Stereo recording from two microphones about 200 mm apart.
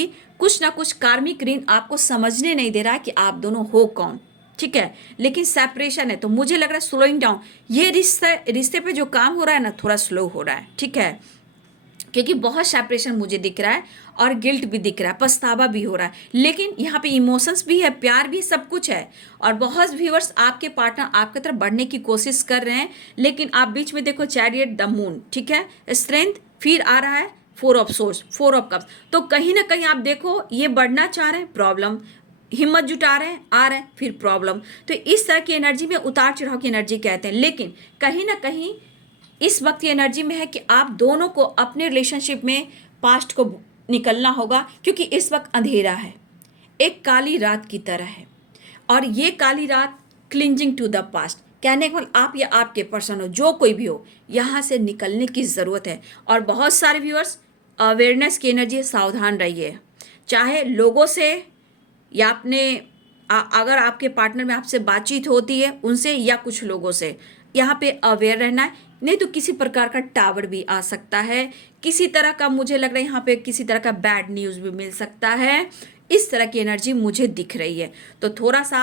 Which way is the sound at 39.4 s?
55° right (ahead or behind).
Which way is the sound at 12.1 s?
55° right (ahead or behind).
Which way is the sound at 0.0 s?
55° right (ahead or behind).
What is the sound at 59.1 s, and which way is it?
A woman's voice, 50° right (ahead or behind).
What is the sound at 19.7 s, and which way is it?
A woman's voice, 50° right (ahead or behind).